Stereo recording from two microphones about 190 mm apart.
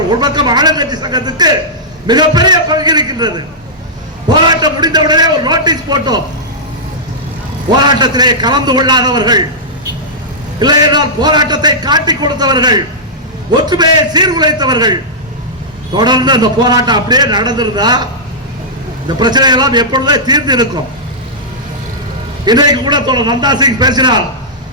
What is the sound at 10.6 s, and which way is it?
A man's voice, 20° right (ahead or behind).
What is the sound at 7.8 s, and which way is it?
A man's voice, 20° right (ahead or behind).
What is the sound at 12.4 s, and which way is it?
A man's voice, 20° right (ahead or behind).